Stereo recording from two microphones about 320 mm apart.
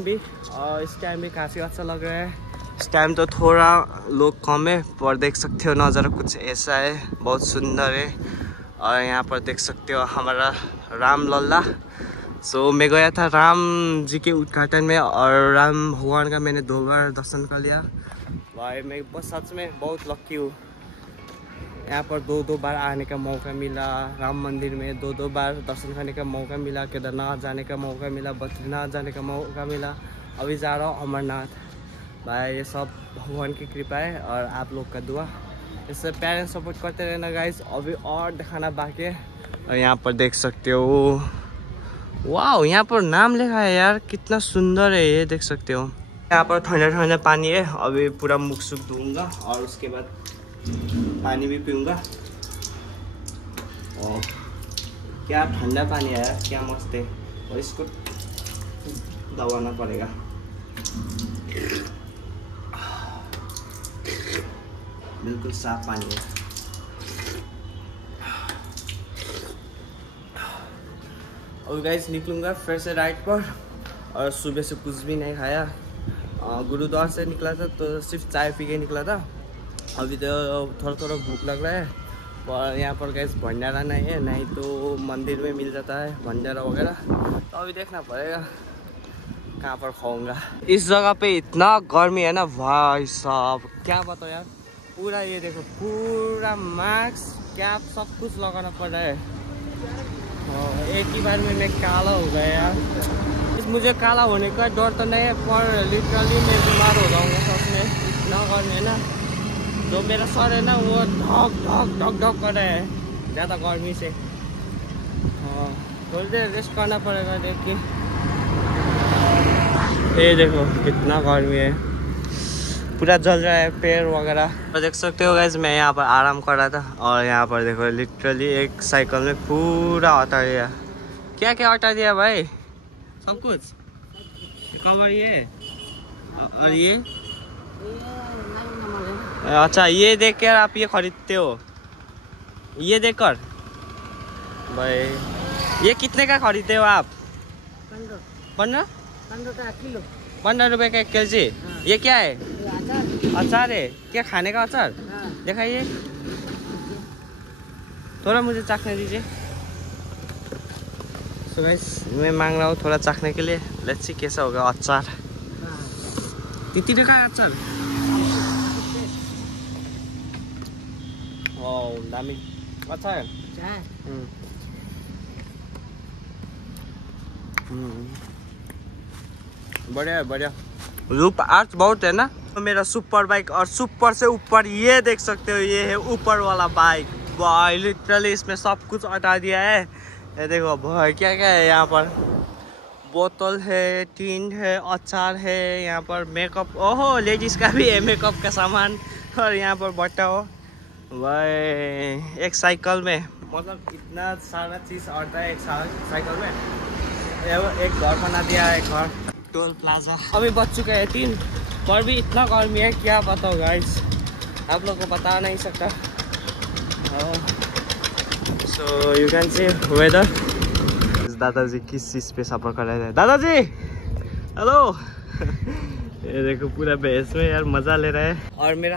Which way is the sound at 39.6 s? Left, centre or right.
Right.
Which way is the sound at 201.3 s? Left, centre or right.
Centre.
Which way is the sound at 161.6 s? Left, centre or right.
Centre.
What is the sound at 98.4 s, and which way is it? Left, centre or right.
Speech, centre.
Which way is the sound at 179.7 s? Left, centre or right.
Centre.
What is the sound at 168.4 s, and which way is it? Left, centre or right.
Vehicle, centre.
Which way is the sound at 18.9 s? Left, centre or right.
Centre.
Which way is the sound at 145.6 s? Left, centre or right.
Right.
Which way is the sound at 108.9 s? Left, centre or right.
Right.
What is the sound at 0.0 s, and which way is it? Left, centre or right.
Speech, centre.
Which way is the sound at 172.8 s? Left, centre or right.
Centre.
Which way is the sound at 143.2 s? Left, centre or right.
Centre.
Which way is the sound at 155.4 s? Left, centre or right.
Right.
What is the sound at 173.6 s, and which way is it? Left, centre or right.
Speech, right.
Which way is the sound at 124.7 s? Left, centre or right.
Centre.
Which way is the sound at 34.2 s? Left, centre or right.
Centre.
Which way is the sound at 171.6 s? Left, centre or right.
Centre.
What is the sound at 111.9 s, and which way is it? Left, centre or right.
Speech, centre.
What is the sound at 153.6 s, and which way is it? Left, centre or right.
Speech, right.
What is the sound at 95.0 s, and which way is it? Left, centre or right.
Speech, centre.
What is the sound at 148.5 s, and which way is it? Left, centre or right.
Speech, right.